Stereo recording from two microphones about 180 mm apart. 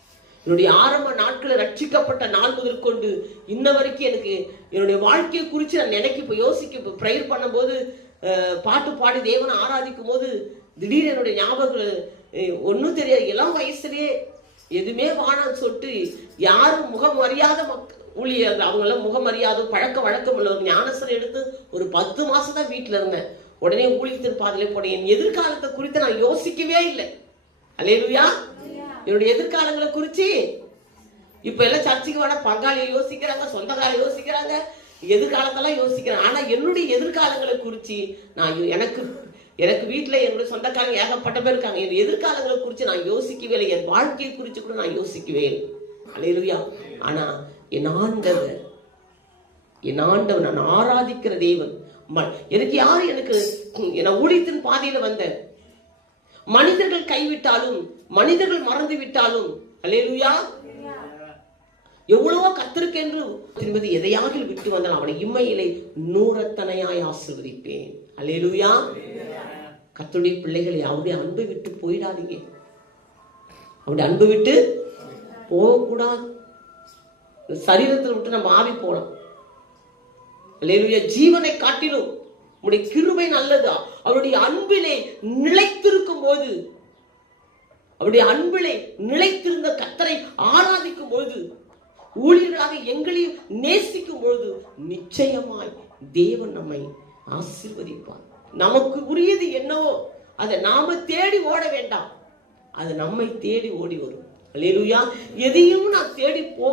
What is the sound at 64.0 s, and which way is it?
Speech, 55° right (ahead or behind).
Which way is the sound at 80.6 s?
55° right (ahead or behind).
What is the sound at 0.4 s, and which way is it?
A man's voice, 60° right (ahead or behind).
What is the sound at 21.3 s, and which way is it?
Speech, 60° right (ahead or behind).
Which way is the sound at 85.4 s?
60° right (ahead or behind).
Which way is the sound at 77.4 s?
60° right (ahead or behind).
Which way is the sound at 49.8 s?
60° right (ahead or behind).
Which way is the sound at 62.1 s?
60° right (ahead or behind).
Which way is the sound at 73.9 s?
55° right (ahead or behind).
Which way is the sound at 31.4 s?
60° right (ahead or behind).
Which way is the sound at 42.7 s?
60° right (ahead or behind).